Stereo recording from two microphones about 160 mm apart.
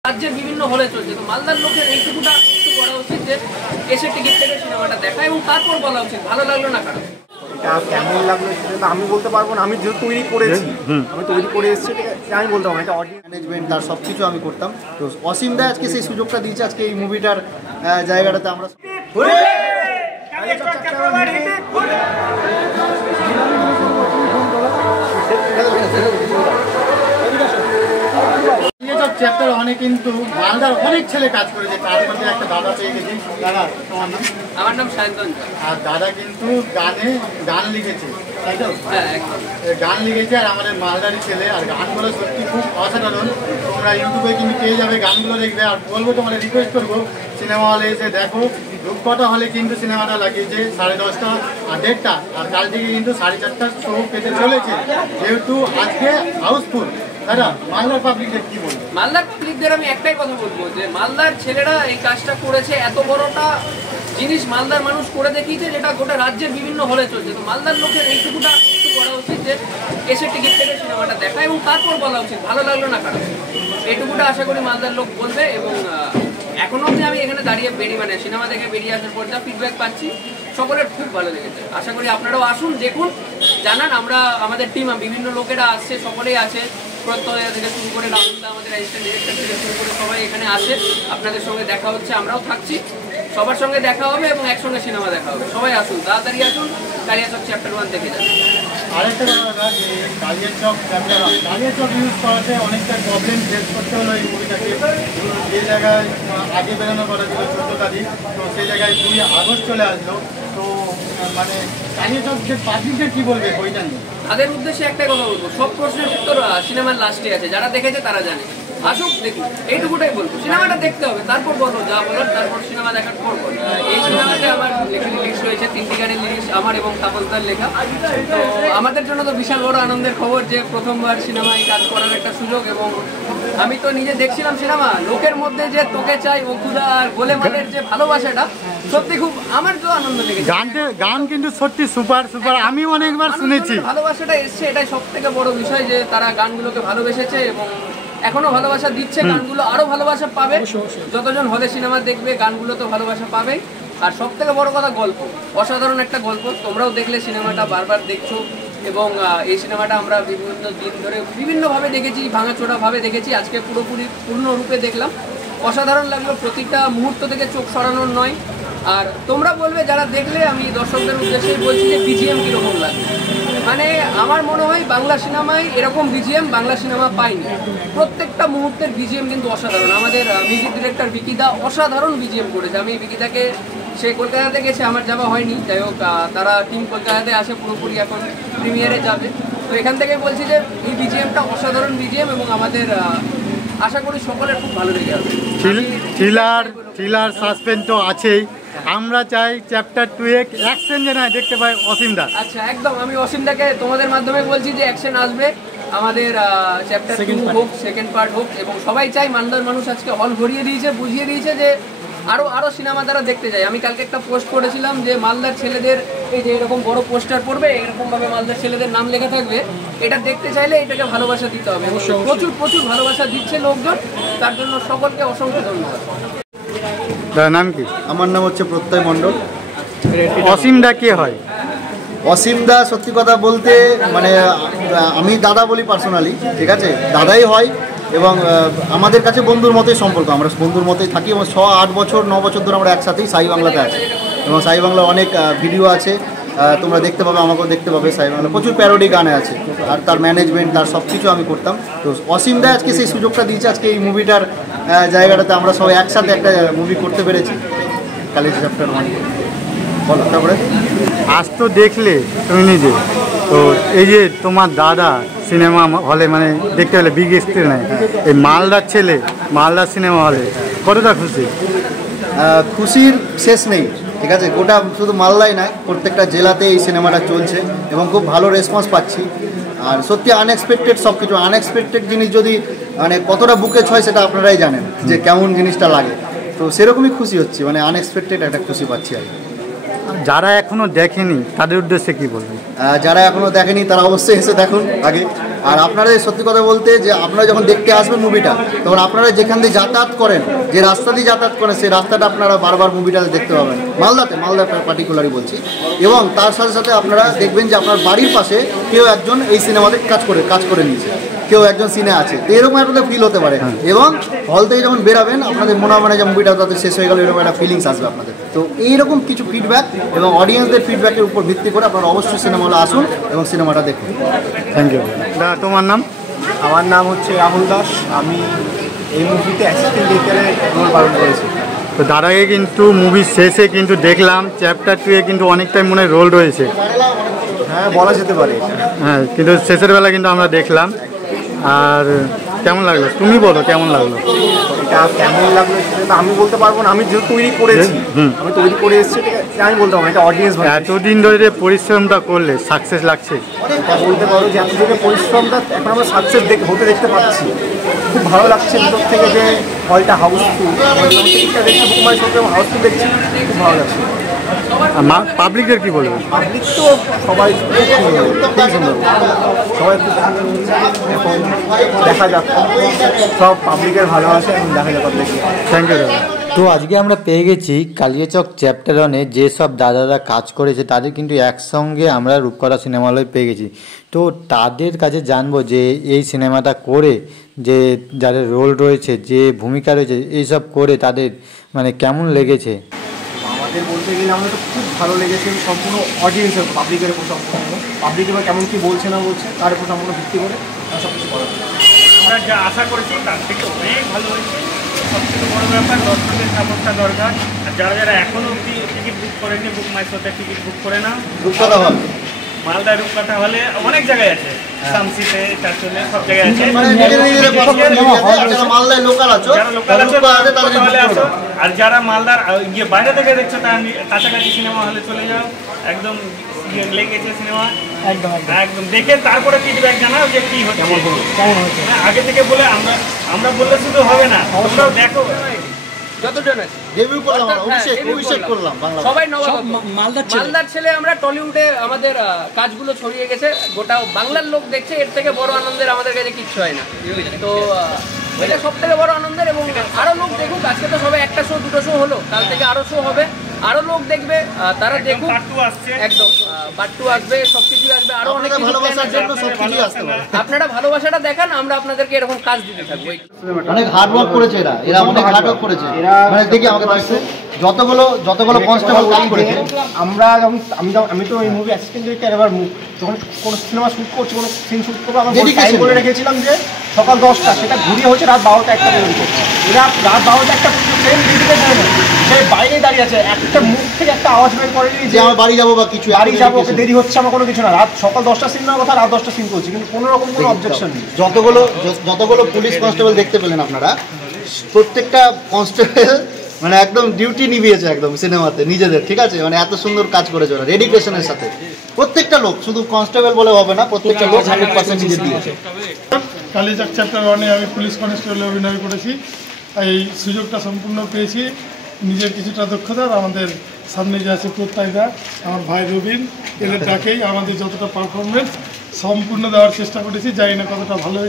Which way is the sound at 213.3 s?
20° right (ahead or behind).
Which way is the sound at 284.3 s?
20° right (ahead or behind).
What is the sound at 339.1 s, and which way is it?
Speech, 10° right (ahead or behind).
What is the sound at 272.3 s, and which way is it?
Speech, 15° right (ahead or behind).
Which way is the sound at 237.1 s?
15° right (ahead or behind).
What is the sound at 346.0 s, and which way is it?
Speech, 15° right (ahead or behind).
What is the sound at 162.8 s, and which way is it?
Speech, 20° right (ahead or behind).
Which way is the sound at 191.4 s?
25° right (ahead or behind).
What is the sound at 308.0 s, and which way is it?
A man's voice, 15° right (ahead or behind).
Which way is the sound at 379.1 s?
35° left (ahead or behind).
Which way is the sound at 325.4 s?
15° right (ahead or behind).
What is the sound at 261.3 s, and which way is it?
Speech, 15° right (ahead or behind).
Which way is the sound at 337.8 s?
20° right (ahead or behind).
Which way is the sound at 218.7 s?
35° right (ahead or behind).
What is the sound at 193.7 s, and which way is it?
Speech, 25° right (ahead or behind).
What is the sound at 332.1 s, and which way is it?
Speech, 10° right (ahead or behind).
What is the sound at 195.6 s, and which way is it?
Speech, 5° right (ahead or behind).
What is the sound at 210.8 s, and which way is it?
Speech, 20° right (ahead or behind).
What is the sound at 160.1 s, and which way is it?
Speech, 20° right (ahead or behind).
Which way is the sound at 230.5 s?
10° right (ahead or behind).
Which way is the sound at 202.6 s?
20° right (ahead or behind).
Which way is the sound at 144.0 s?
20° right (ahead or behind).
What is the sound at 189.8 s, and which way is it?
Speech, 20° right (ahead or behind).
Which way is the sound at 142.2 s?
10° right (ahead or behind).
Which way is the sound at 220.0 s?
20° right (ahead or behind).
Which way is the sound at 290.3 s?
10° right (ahead or behind).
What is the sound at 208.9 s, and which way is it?
Speech, 20° right (ahead or behind).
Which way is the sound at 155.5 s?
20° right (ahead or behind).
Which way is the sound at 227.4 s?
5° right (ahead or behind).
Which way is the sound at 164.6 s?
25° right (ahead or behind).